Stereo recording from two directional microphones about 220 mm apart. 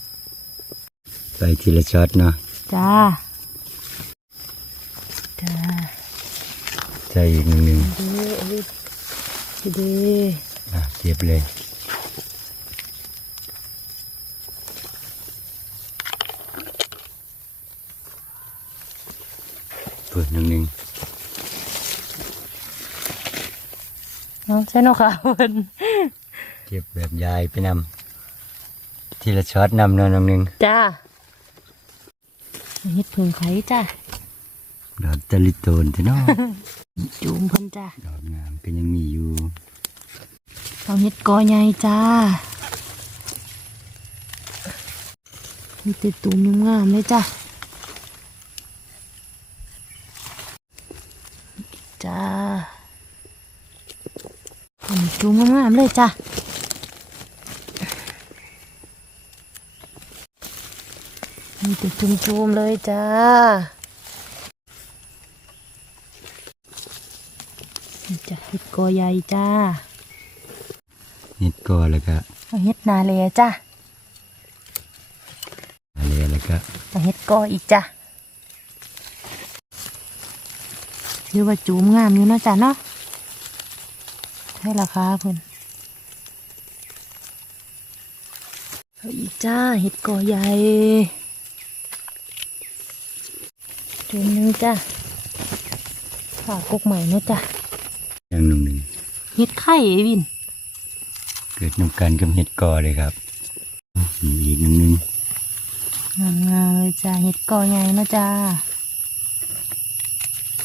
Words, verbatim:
ใส่ทีละช็อตเนาะจ้าจ้าใส่อีกหนึ่งหนึ่งดีดีอ่ะเก็บเลยเปิดหนึ่งหนึ่งน้องใช่นกขาวเก็บแบบยายไปนำทีละช็อตนำนอนหนึ่งหนึ่งจ้าเห็ดผึ่งไข่จ้าดอกตะลิโตนเถอะเนาะจูมเพิ่นจ้าดอกงามก็ยังมีอยู่เอาเห็ดกอใหญ่จ้ามีแต่ตูมงามเลยจ้าจ้าจูมงามเลยจ้ามีแต่จุ่มๆเลยจ้าจะเห็ดกอใหญ่จ้าเห็ดกอแล้วก็เห็ดนาเลจ้านาเลแล้วก็เห็ดกออีกจ้าหรือว่าจุ่มงามอยู่นะจ้าเนาะให้ราคาเพิ่นเอาอีกจ้าเห็ดกอใหญ่จุ่มนึงจ้าฝากกกใหม่นะจ้าอย่างหนึ่งหนึ่งเห็ดไข่ไอ้วินเกิดน้ำกันกับเห็ดกอเลยครับอีกหนึ่งหนึ่งงามๆเลยจ้าเห็ดกอใหญ่นะจ้า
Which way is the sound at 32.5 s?
10° left (ahead or behind).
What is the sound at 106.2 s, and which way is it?
Speech, 5° left (ahead or behind).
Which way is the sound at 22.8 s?
Centre (ahead or behind).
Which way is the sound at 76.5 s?
5° right (ahead or behind).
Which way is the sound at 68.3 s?
30° left (ahead or behind).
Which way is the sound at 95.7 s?
15° left (ahead or behind).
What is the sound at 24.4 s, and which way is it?
Speech, 30° left (ahead or behind).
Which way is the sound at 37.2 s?
5° right (ahead or behind).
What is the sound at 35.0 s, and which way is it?
Speech, centre (ahead or behind).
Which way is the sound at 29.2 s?
Centre (ahead or behind).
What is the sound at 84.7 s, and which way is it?
Speech, 5° right (ahead or behind).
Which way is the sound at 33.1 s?
25° left (ahead or behind).